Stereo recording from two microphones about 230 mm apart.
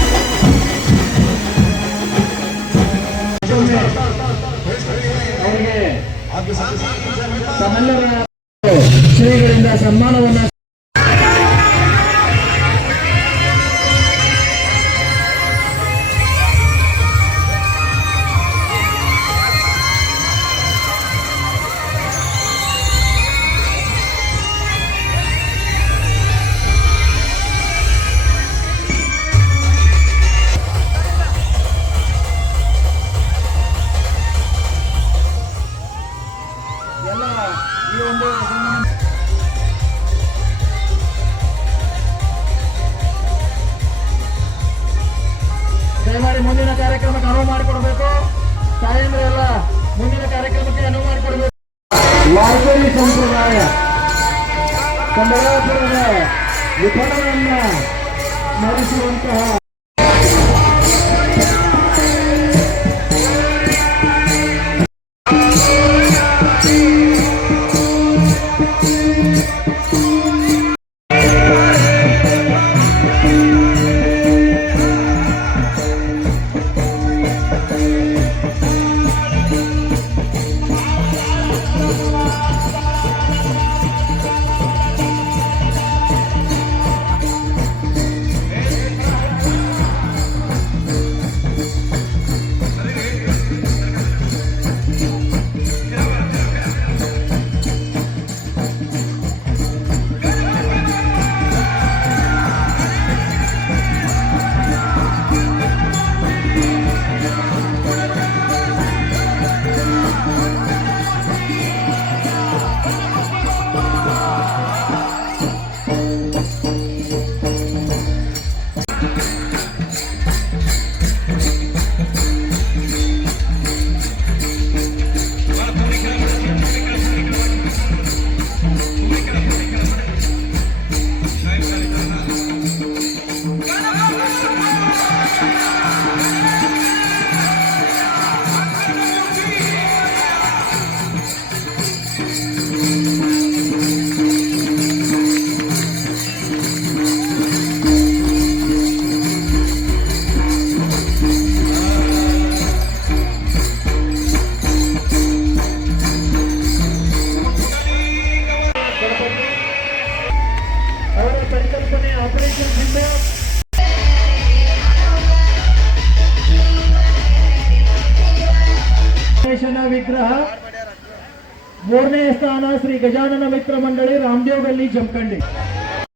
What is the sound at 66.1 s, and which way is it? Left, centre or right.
Music, left.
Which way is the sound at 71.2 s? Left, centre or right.
Left.